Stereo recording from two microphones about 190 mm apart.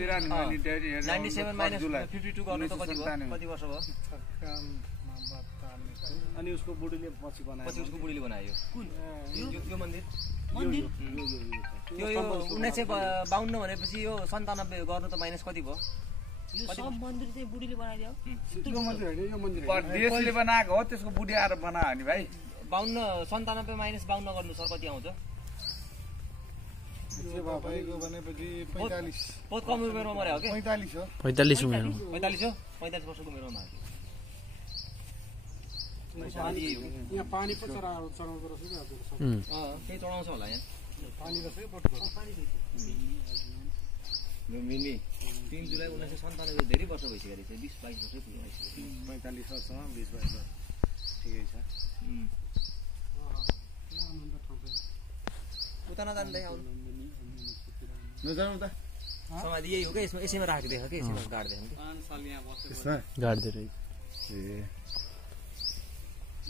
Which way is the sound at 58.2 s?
90° right.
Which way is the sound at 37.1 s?
25° left (ahead or behind).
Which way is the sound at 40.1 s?
90° right.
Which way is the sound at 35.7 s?
20° left (ahead or behind).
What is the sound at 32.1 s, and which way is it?
Speech, 35° right (ahead or behind).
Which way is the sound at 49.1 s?
5° right (ahead or behind).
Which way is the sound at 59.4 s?
50° right (ahead or behind).